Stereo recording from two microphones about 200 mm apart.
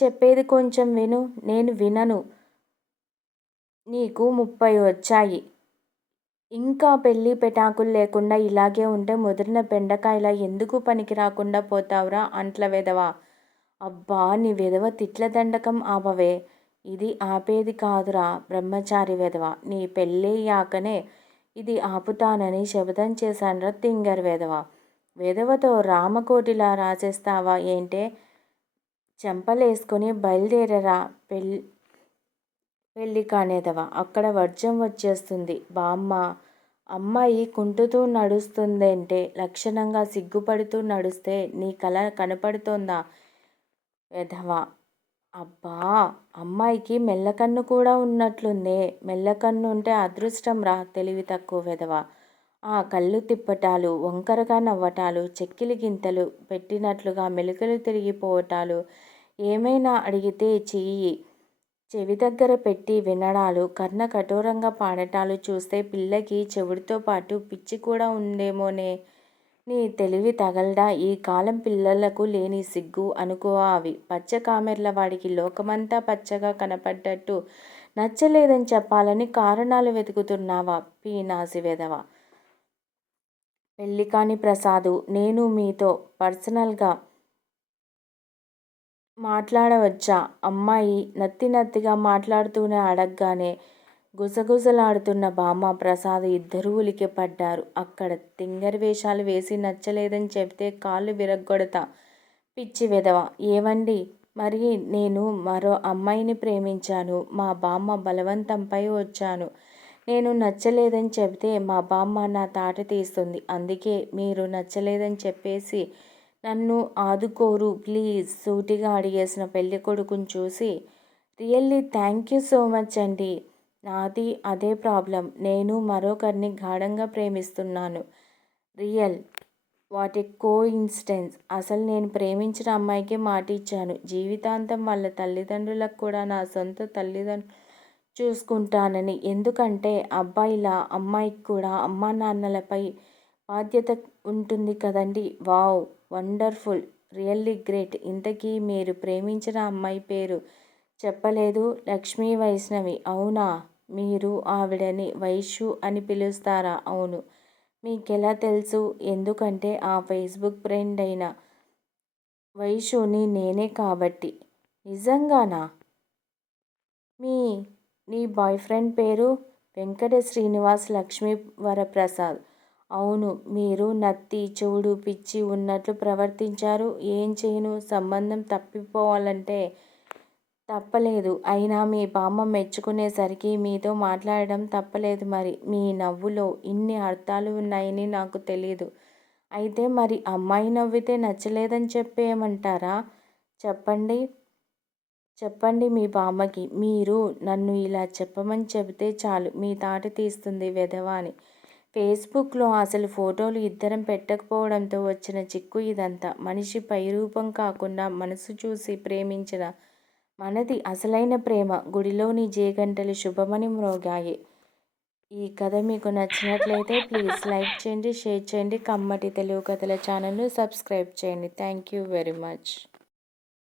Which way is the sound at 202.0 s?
Centre (ahead or behind).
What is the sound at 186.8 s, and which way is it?
A woman's voice, 5° right (ahead or behind).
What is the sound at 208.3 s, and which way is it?
A woman's voice, centre (ahead or behind).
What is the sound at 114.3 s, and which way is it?
Speech, 5° right (ahead or behind).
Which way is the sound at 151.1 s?
5° right (ahead or behind).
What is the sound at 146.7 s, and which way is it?
Speech, 15° right (ahead or behind).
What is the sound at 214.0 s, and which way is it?
A woman's voice, 5° right (ahead or behind).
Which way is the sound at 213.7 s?
25° right (ahead or behind).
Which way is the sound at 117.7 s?
5° right (ahead or behind).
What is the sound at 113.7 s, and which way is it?
A woman's voice, 30° right (ahead or behind).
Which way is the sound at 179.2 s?
5° right (ahead or behind).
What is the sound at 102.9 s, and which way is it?
Speech, 5° right (ahead or behind).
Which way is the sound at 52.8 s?
5° right (ahead or behind).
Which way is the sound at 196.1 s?
5° right (ahead or behind).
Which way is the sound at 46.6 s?
5° right (ahead or behind).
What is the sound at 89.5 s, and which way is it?
Speech, 5° right (ahead or behind).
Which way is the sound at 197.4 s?
5° right (ahead or behind).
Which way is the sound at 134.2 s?
5° right (ahead or behind).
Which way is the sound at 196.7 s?
30° right (ahead or behind).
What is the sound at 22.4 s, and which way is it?
Speech, 5° right (ahead or behind).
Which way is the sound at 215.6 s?
5° right (ahead or behind).